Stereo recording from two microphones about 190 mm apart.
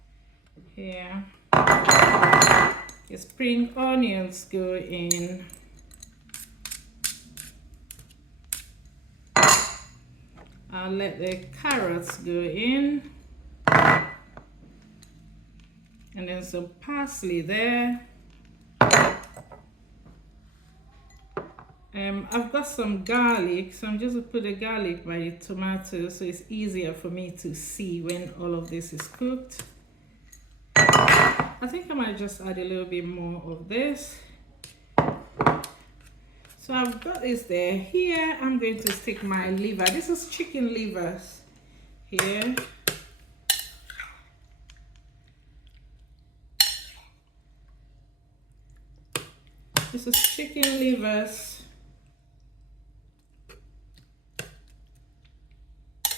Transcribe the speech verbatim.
Here, the spring onions go in. I'll let the carrots go in. And then some parsley there. Um, I've got some garlic, so I'm just going to put the garlic by the tomato so it's easier for me to see when all of this is cooked. I think I might just add a little bit more of this. So I've got this there. Here I'm going to stick my liver. This is chicken livers here. This is chicken livers.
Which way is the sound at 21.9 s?
60° left (ahead or behind).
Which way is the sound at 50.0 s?
60° left (ahead or behind).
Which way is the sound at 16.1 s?
60° left (ahead or behind).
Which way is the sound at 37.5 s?
60° left (ahead or behind).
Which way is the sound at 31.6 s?
65° left (ahead or behind).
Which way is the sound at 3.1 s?
55° left (ahead or behind).